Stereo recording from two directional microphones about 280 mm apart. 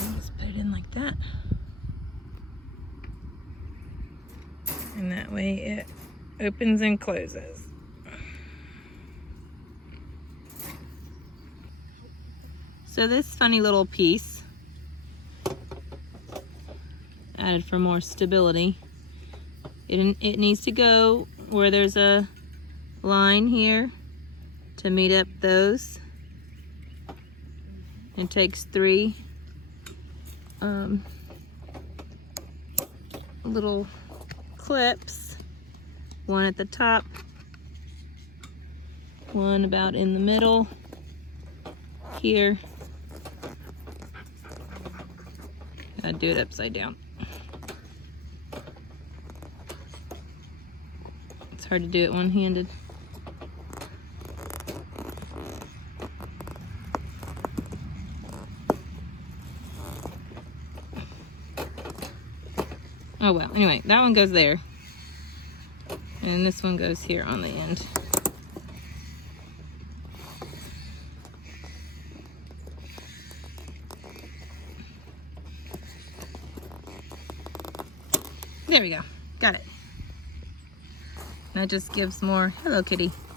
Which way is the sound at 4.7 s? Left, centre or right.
Centre.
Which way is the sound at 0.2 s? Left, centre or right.
Centre.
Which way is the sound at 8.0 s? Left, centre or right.
Centre.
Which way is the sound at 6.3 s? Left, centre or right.
Centre.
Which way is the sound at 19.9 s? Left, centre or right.
Centre.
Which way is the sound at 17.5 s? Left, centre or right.
Left.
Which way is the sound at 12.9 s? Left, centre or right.
Centre.